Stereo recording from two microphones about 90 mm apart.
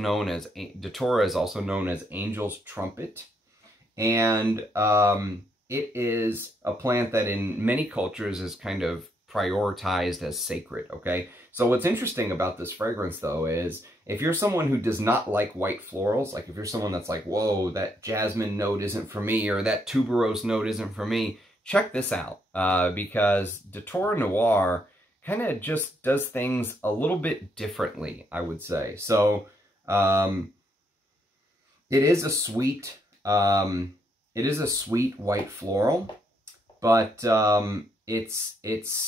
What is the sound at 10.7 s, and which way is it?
Speech, 20° right (ahead or behind).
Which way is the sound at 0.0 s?
Centre (ahead or behind).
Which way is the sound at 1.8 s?
20° right (ahead or behind).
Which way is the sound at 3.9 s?
30° right (ahead or behind).